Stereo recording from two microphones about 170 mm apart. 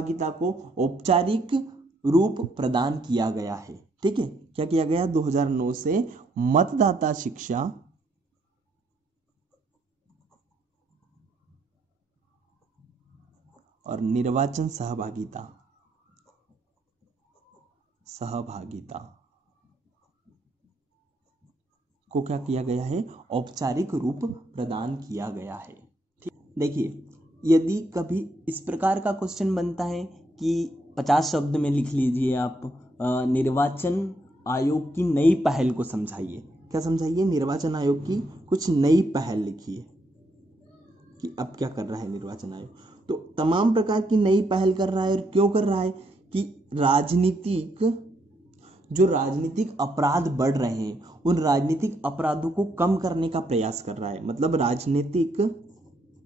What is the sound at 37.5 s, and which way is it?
A man's voice, 25° right (ahead or behind).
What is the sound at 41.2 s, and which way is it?
A man's voice, 25° right (ahead or behind).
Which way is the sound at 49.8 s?
15° right (ahead or behind).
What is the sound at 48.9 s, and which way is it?
Speech, 45° right (ahead or behind).